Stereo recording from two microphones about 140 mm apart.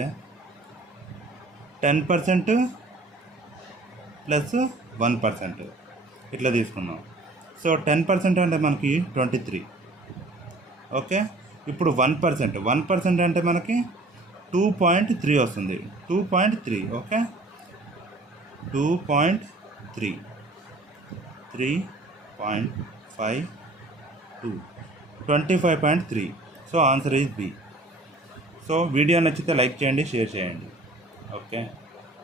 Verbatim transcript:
Ten percent plus one percent ఇట్లా తీసుకున్నాం. So ten percent అంటే మనకి ట్వంటీ త్రీ. ఓకే, ఇప్పుడు వన్ పర్సెంట్ వన్ పర్సెంట్ అంటే మనకి టూ పాయింట్ త్రీ వస్తుంది. Two point three okay, two point three three point five two twenty five point three. So answer is B. So video నచ్చితే like చేయండి, share చేయండి. Okay.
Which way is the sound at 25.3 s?
60° right (ahead or behind).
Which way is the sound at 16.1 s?
60° right (ahead or behind).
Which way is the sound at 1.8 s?
65° right (ahead or behind).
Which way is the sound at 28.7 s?
55° right (ahead or behind).